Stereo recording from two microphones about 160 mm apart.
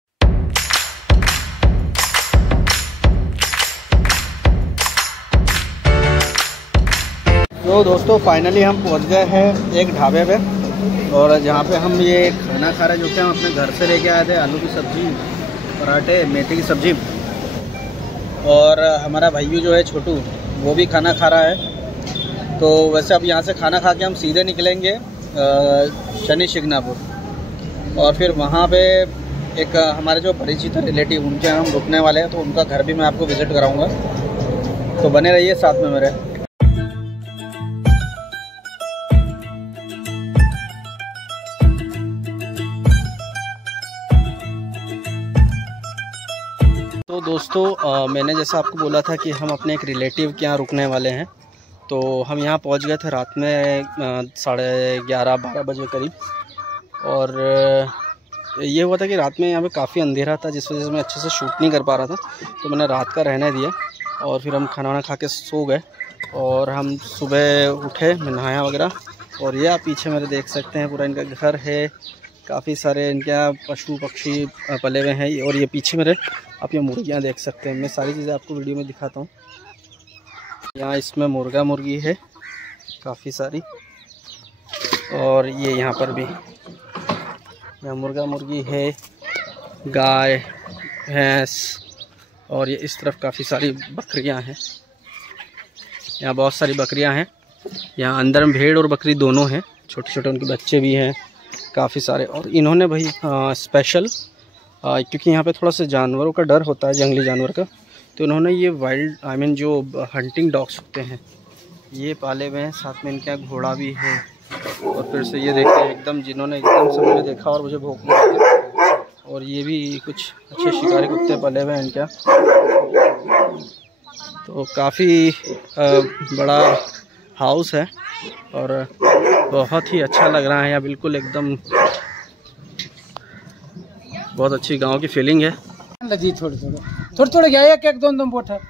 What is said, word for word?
तो दोस्तों फाइनली हम पहुंच गए हैं एक ढाबे पे, और जहाँ पे हम ये खाना खा रहे जो कि हम अपने घर से लेके आए थे, आलू की सब्ज़ी, पराठे, मेथी की सब्ज़ी। और हमारा भाई जो है छोटू, वो भी खाना खा रहा है। तो वैसे अब यहाँ से खाना खा के हम सीधे निकलेंगे शनि शिंगणापुर, और फिर वहाँ पे एक हमारे जो परिचित रिलेटिव उनके यहाँ हम रुकने वाले हैं, तो उनका घर भी मैं आपको विज़िट कराऊँगा। तो बने रहिए साथ में मेरे। तो दोस्तों आ, मैंने जैसा आपको बोला था कि हम अपने एक रिलेटिव के यहाँ रुकने वाले हैं। तो हम यहाँ पहुँच गए थे रात में साढ़े ग्यारह बारह बजे करीब, और ये हुआ था कि रात में यहाँ पे काफ़ी अंधेरा था, जिस वजह से मैं अच्छे से शूट नहीं कर पा रहा था। तो मैंने रात का रहने दिया, और फिर हम खाना वाना खा के सो गए। और हम सुबह उठे, मैं नहाया वगैरह, और ये आप पीछे मेरे देख सकते हैं पूरा इनका घर है। काफ़ी सारे इनके यहाँ पशु पक्षी पले हुए हैं, और ये पीछे मेरे आप ये मुर्गियाँ देख सकते हैं। मैं सारी चीज़ें आपको वीडियो में दिखाता हूँ। यहाँ इसमें मुर्गा मुर्गी है काफ़ी सारी, और ये यहाँ पर भी यहाँ मुर्गा मुर्गी है, गाय भैंस, और ये इस तरफ काफ़ी सारी बकरियाँ हैं। यहाँ बहुत सारी बकरियाँ हैं। यहाँ अंदर में भेड़ और बकरी दोनों हैं, छोटे छोटे उनके बच्चे भी हैं काफ़ी सारे। और इन्होंने भाई आ, स्पेशल आ, क्योंकि यहाँ पे थोड़ा सा जानवरों का डर होता है, जंगली जानवर का, तो इन्होंने ये वाइल्ड आई मीन जो हंटिंग डॉग्स होते हैं ये पाले हुए हैं। साथ में इनके यहाँ घोड़ा भी है। और फिर से ये देखते हैं एकदम, जिन्होंने एकदम से मुझे देखा और मुझे भौंक लिया। और ये भी कुछ अच्छे शिकारी कुत्ते पाले हुए हैं इनके यहाँ। तो काफ़ी बड़ा हाउस है, और बहुत ही अच्छा लग रहा है यहाँ। बिल्कुल एकदम बहुत अच्छी गांव की फीलिंग है। थोड़े थोड़े थोड़े थोड़े गया, एक एक दोन दम बोट है।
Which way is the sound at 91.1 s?
Centre (ahead or behind).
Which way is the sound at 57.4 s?
10° left (ahead or behind).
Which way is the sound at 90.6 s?
20° left (ahead or behind).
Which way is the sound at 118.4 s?
45° left (ahead or behind).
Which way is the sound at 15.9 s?
30° left (ahead or behind).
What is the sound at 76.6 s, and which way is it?
Speech, 20° right (ahead or behind).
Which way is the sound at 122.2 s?
25° right (ahead or behind).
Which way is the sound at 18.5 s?
5° right (ahead or behind).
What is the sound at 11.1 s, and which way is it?
Speech, 5° left (ahead or behind).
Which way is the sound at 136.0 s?
25° left (ahead or behind).